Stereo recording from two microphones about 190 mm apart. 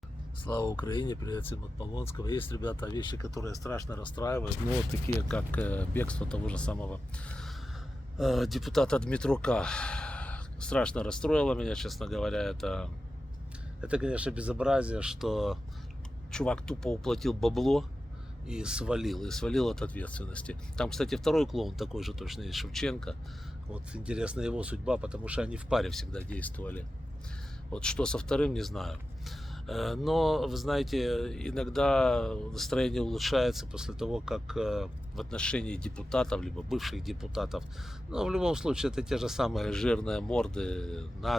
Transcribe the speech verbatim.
Слава Украине, привет всем от Полонского. Есть, ребята, вещи, которые страшно расстраивают, но вот такие, как бегство того же самого э, депутата Дмитрука. Страшно расстроило меня, честно говоря. Это, это, конечно, безобразие, что чувак тупо уплатил бабло и свалил, и свалил от ответственности. Там, кстати, второй клоун такой же точно есть, Шевченко. Вот интересна его судьба, потому что они в паре всегда действовали. Вот что со вторым, не знаю. Но, вы знаете, иногда настроение улучшается после того, как в отношении депутатов, либо бывших депутатов, но в любом случае это те же самые жирные морды,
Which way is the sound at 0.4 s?
20° left (ahead or behind).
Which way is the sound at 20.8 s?
Centre (ahead or behind).